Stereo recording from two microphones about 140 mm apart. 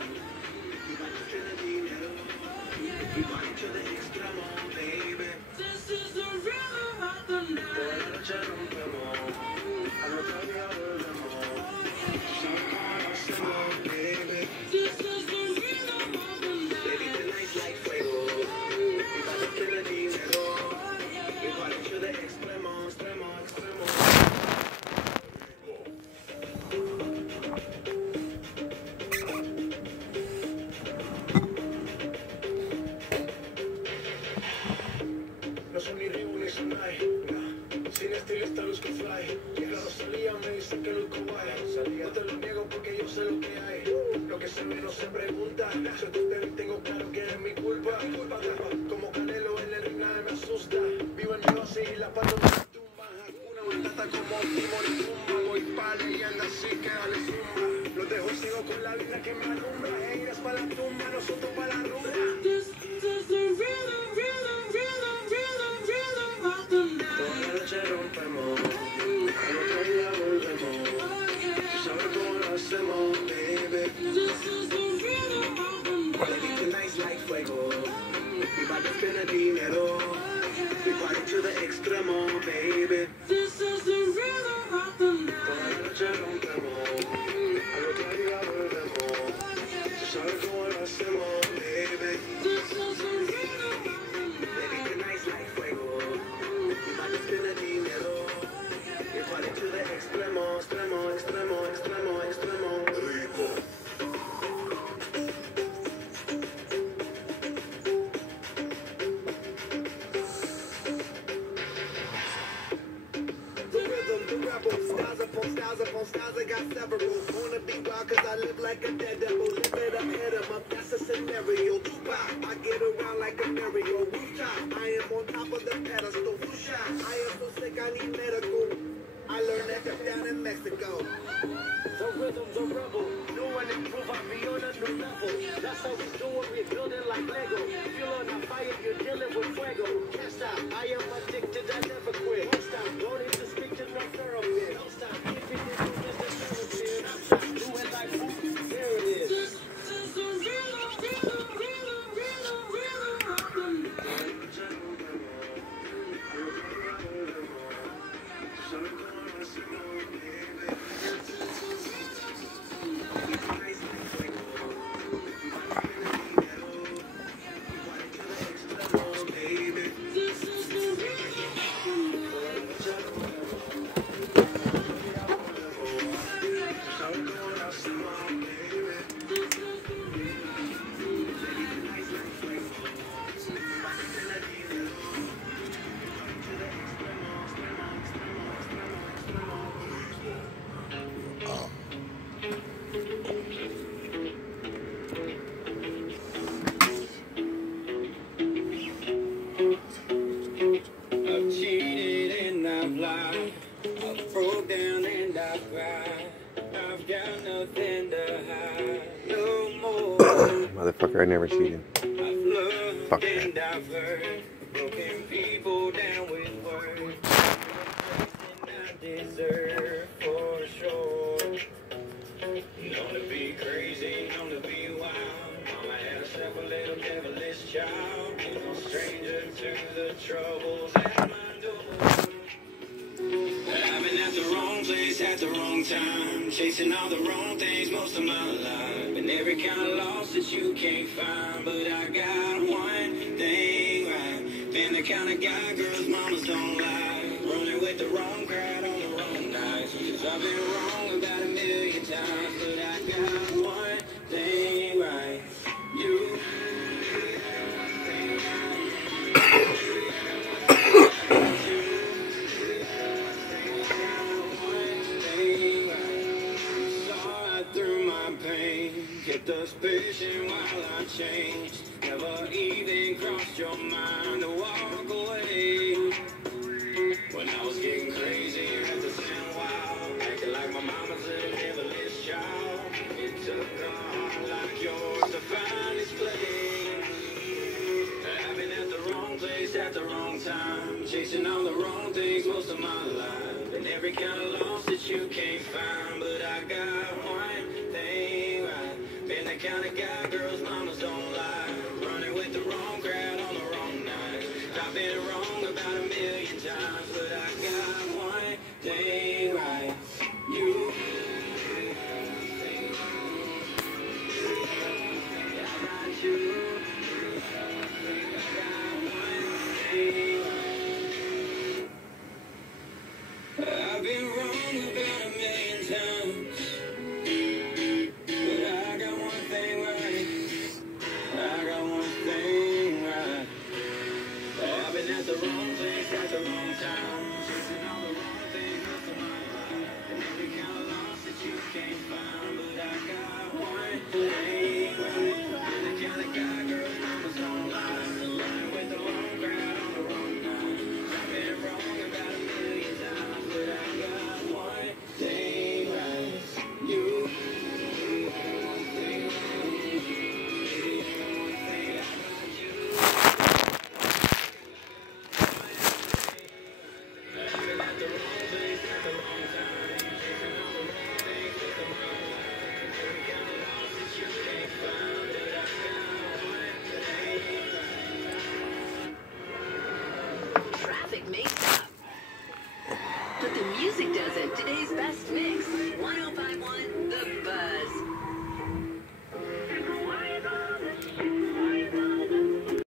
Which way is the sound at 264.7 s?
30° right (ahead or behind).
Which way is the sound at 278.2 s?
35° right (ahead or behind).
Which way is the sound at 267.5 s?
30° right (ahead or behind).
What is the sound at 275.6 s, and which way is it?
Music, 35° right (ahead or behind).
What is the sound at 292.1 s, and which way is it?
Music, 35° right (ahead or behind).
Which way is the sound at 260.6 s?
25° left (ahead or behind).